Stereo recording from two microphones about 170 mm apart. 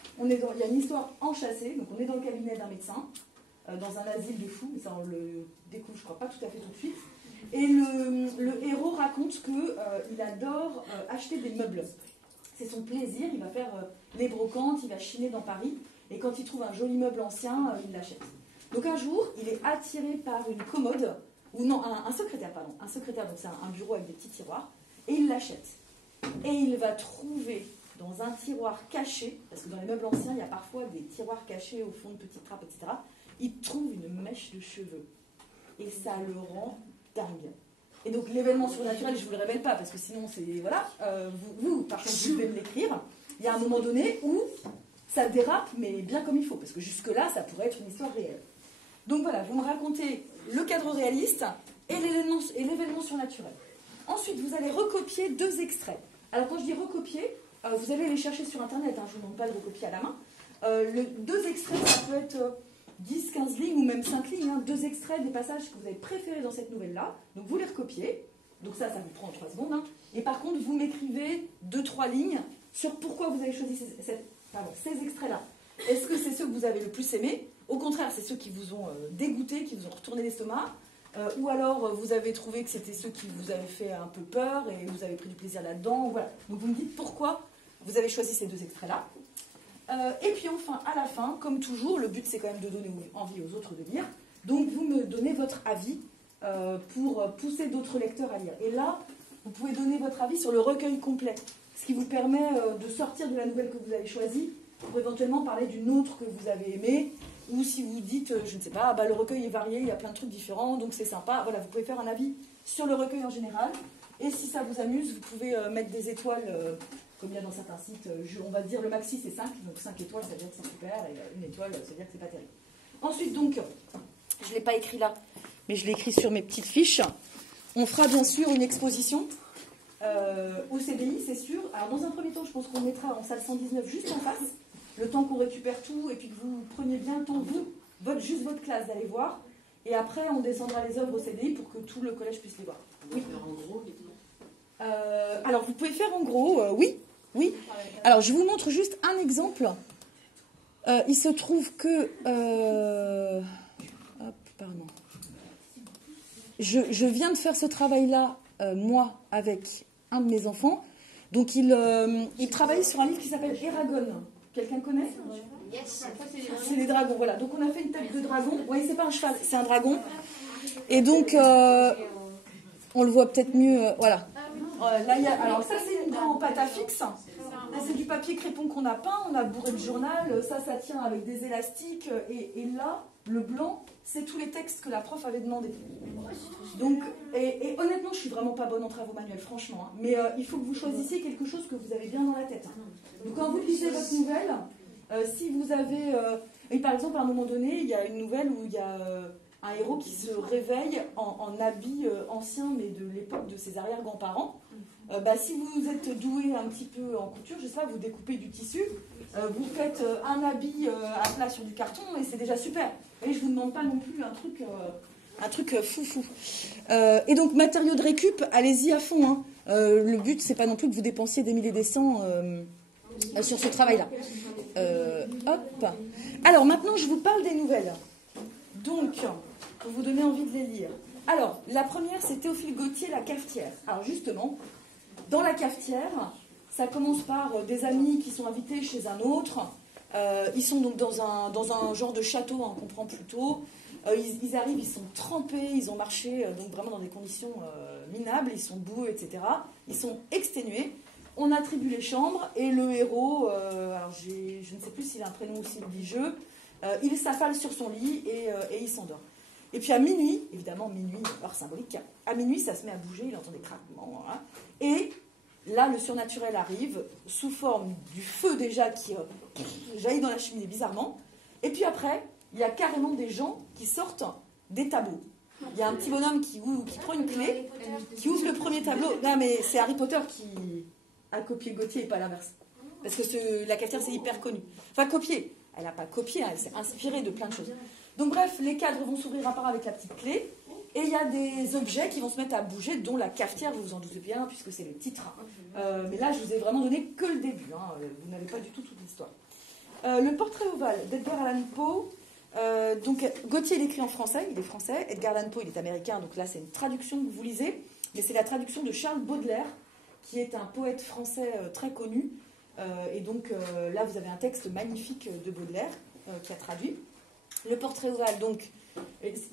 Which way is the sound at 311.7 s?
40° left (ahead or behind).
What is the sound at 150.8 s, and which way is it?
Speech, 55° left (ahead or behind).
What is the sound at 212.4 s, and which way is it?
A woman's voice, 30° left (ahead or behind).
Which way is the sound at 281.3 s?
65° left (ahead or behind).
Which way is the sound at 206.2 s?
35° left (ahead or behind).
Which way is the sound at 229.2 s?
25° left (ahead or behind).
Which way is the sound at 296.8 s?
45° left (ahead or behind).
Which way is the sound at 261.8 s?
40° left (ahead or behind).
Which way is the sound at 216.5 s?
60° left (ahead or behind).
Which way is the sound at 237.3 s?
45° left (ahead or behind).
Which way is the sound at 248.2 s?
45° left (ahead or behind).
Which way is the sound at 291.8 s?
35° left (ahead or behind).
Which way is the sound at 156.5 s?
55° left (ahead or behind).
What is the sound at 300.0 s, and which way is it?
A woman's voice, 35° left (ahead or behind).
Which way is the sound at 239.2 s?
45° left (ahead or behind).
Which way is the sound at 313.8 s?
45° left (ahead or behind).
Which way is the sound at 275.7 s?
35° left (ahead or behind).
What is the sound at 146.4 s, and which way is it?
Speech, 55° left (ahead or behind).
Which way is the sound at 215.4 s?
40° left (ahead or behind).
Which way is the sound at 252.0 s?
40° left (ahead or behind).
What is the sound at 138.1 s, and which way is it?
Speech, 35° left (ahead or behind).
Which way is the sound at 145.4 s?
40° left (ahead or behind).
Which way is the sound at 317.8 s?
40° left (ahead or behind).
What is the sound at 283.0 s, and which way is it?
Speech, 45° left (ahead or behind).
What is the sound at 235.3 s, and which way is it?
Speech, 50° left (ahead or behind).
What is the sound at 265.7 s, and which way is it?
A woman's voice, 40° left (ahead or behind).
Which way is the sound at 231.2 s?
35° left (ahead or behind).